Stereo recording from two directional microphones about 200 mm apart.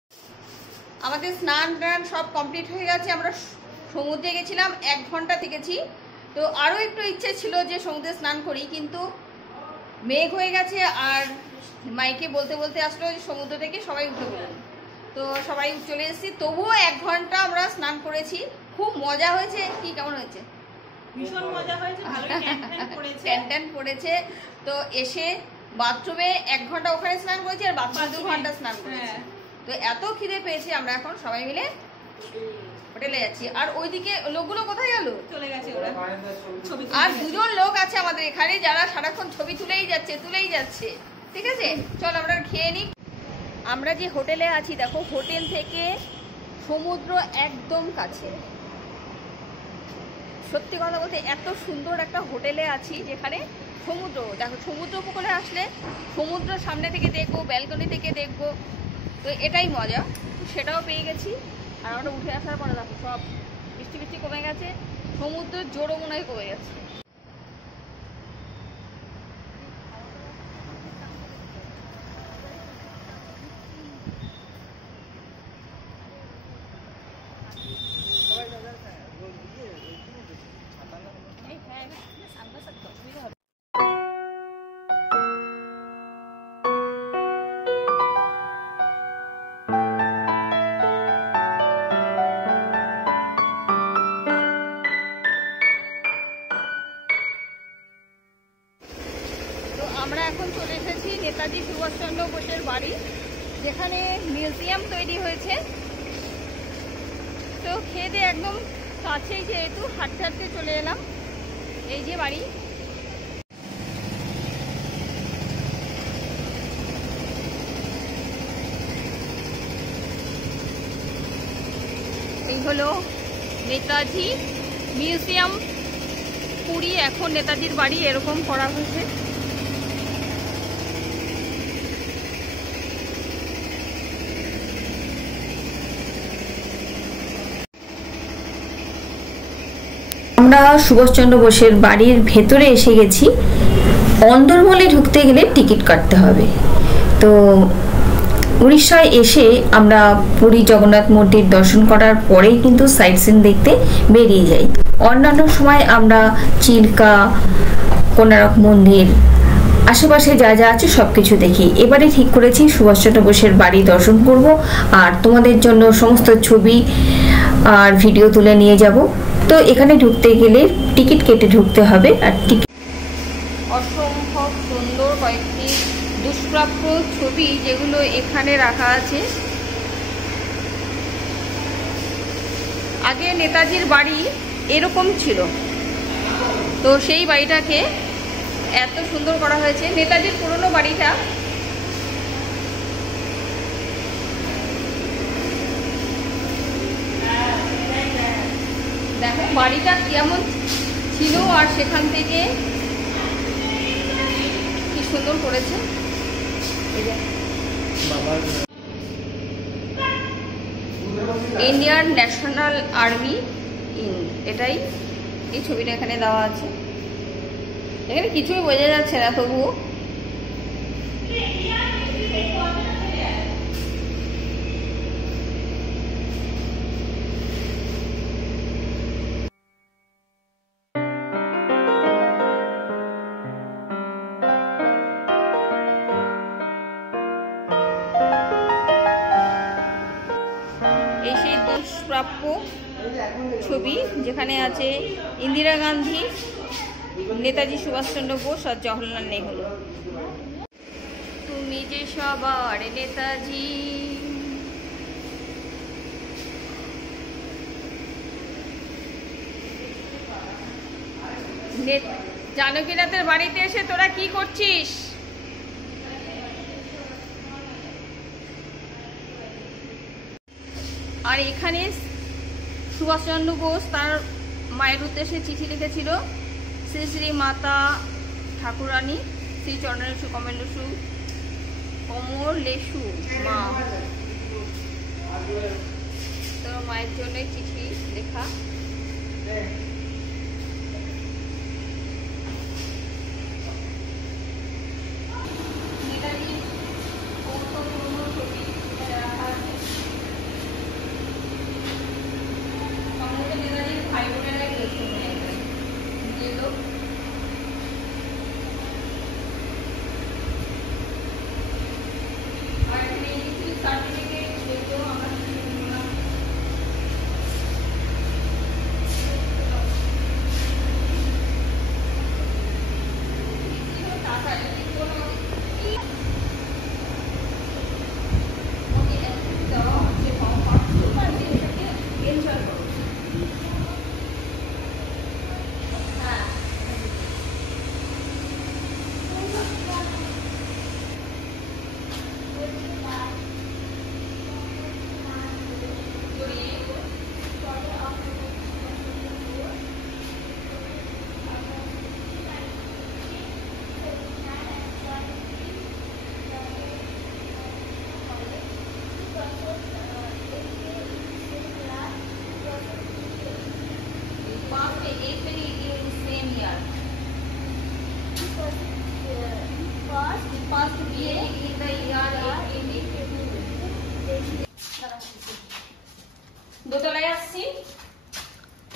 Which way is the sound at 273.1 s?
10° right (ahead or behind).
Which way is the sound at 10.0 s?
Centre (ahead or behind).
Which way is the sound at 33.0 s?
Centre (ahead or behind).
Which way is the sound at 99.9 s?
5° left (ahead or behind).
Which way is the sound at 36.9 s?
Centre (ahead or behind).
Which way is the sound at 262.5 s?
5° right (ahead or behind).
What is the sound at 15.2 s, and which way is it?
A woman's voice, centre (ahead or behind).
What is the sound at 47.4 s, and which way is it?
A woman's voice, 15° left (ahead or behind).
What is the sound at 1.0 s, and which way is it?
A woman's voice, centre (ahead or behind).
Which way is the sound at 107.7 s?
Centre (ahead or behind).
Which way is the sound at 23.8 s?
Centre (ahead or behind).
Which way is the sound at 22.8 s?
Centre (ahead or behind).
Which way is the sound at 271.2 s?
5° right (ahead or behind).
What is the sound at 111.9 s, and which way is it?
Speech, centre (ahead or behind).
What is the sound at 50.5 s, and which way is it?
A woman's voice, 15° left (ahead or behind).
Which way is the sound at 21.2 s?
15° right (ahead or behind).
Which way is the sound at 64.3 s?
10° left (ahead or behind).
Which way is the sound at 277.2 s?
10° right (ahead or behind).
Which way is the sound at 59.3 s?
Centre (ahead or behind).